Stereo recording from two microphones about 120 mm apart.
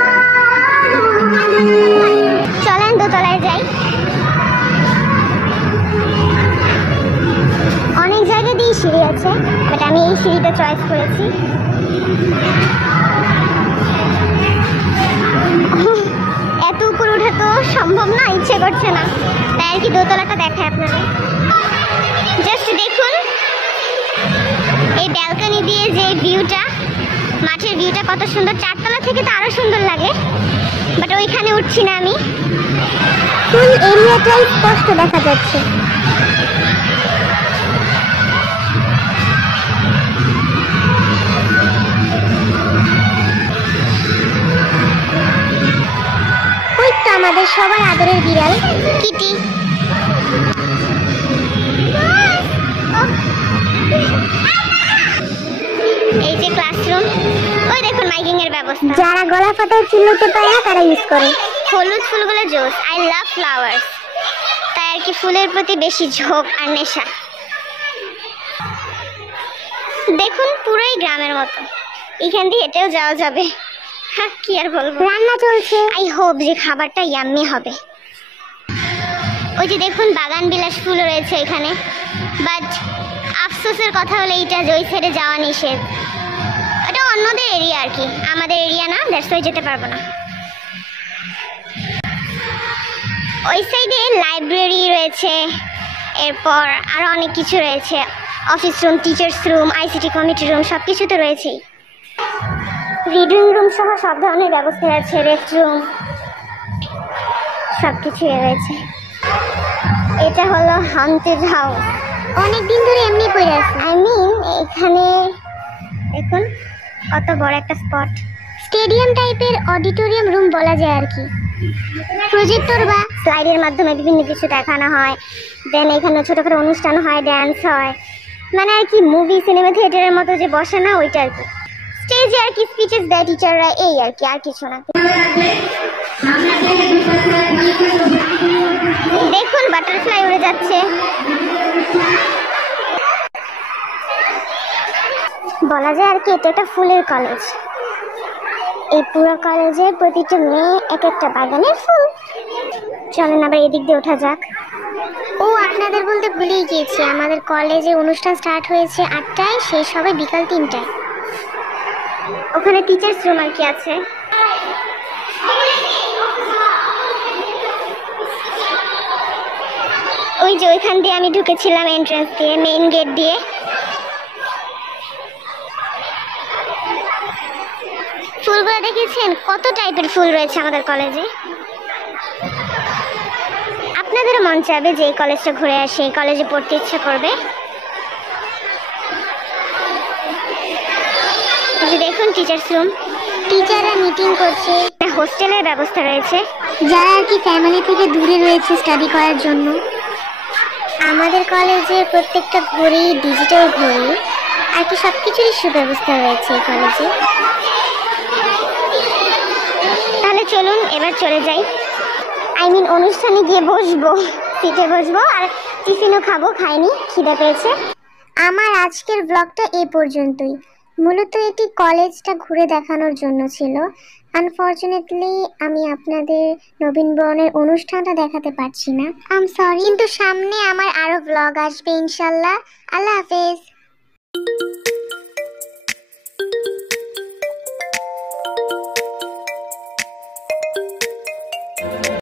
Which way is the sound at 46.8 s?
Centre (ahead or behind).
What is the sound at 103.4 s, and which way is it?
A woman's voice, 25° left (ahead or behind).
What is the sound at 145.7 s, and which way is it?
Music, 5° left (ahead or behind).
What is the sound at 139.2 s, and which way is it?
Speech, centre (ahead or behind).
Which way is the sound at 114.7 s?
30° left (ahead or behind).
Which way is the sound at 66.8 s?
5° left (ahead or behind).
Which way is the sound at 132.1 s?
10° left (ahead or behind).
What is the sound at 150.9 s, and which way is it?
A child's voice, 25° left (ahead or behind).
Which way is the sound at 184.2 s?
10° left (ahead or behind).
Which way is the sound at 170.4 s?
25° left (ahead or behind).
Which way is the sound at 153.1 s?
10° left (ahead or behind).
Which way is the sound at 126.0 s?
45° left (ahead or behind).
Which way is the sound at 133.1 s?
25° left (ahead or behind).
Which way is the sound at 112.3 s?
Centre (ahead or behind).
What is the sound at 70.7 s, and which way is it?
A child's voice, 5° left (ahead or behind).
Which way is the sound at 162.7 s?
15° left (ahead or behind).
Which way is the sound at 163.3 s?
10° right (ahead or behind).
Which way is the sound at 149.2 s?
35° left (ahead or behind).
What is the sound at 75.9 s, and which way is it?
A child's voice, 15° left (ahead or behind).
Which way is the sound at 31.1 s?
10° left (ahead or behind).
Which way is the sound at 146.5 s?
20° left (ahead or behind).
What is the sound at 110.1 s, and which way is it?
A woman's voice, 15° left (ahead or behind).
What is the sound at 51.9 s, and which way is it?
Music, centre (ahead or behind).